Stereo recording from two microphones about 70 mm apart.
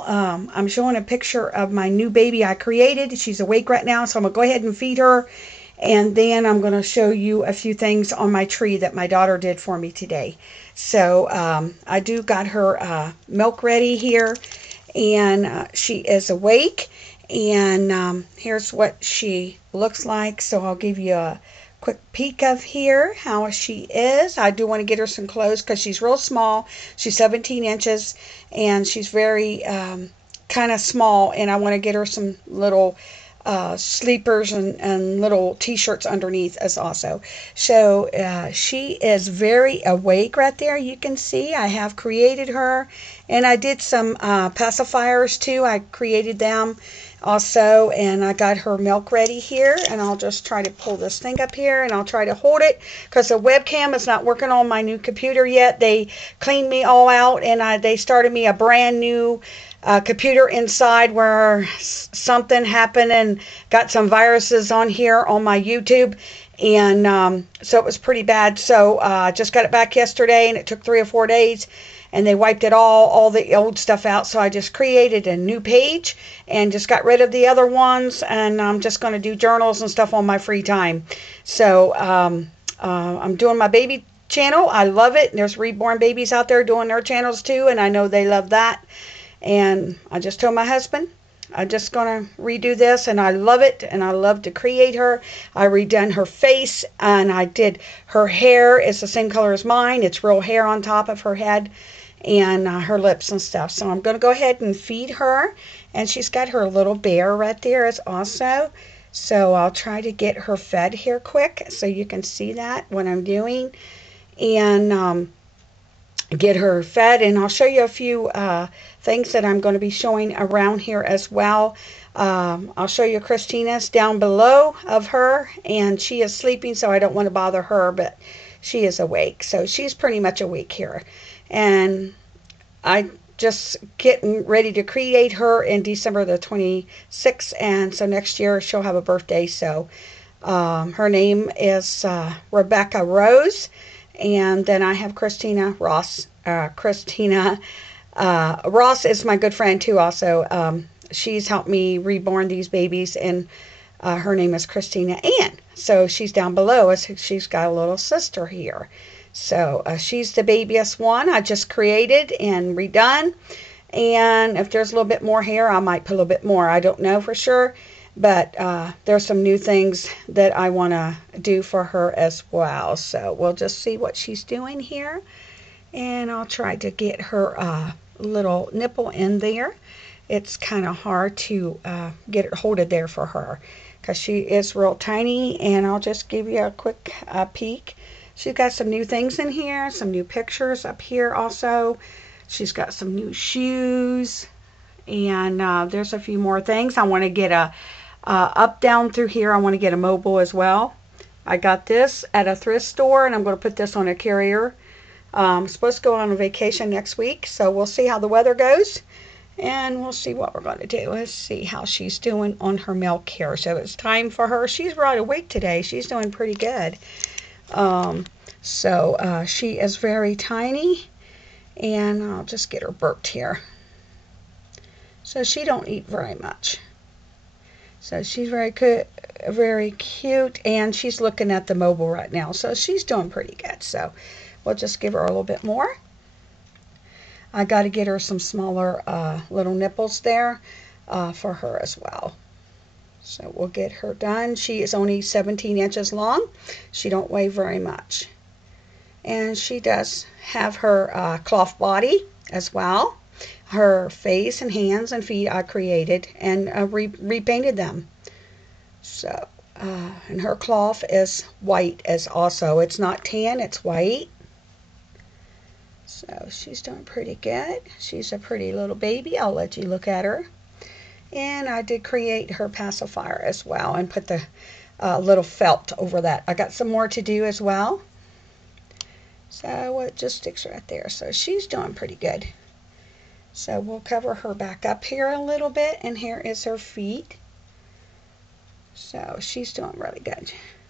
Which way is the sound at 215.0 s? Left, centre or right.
Centre.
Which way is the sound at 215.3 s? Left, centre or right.
Centre.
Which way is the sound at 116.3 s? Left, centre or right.
Centre.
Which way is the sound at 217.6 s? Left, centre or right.
Centre.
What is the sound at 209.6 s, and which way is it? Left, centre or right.
Speech, right.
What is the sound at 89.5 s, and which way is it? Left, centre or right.
Speech, centre.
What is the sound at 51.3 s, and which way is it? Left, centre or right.
A woman's voice, centre.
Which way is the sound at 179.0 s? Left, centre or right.
Centre.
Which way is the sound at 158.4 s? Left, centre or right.
Centre.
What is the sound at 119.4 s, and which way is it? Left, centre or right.
Speech, right.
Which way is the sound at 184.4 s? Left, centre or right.
Right.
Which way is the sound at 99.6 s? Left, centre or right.
Right.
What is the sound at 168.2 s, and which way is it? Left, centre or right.
Speech, right.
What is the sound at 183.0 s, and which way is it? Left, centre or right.
Speech, centre.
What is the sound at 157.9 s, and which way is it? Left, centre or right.
Speech, centre.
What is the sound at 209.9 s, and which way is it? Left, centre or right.
Speech, centre.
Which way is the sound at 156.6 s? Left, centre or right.
Centre.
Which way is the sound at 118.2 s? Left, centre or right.
Centre.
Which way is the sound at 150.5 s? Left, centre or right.
Centre.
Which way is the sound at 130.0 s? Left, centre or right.
Centre.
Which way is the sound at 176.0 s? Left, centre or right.
Right.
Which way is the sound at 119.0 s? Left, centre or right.
Centre.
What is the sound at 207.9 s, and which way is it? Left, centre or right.
Speech, right.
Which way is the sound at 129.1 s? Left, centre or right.
Right.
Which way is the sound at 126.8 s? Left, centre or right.
Centre.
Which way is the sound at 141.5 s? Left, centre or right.
Right.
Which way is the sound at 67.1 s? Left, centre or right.
Centre.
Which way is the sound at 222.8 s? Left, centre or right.
Centre.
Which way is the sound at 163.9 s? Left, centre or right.
Right.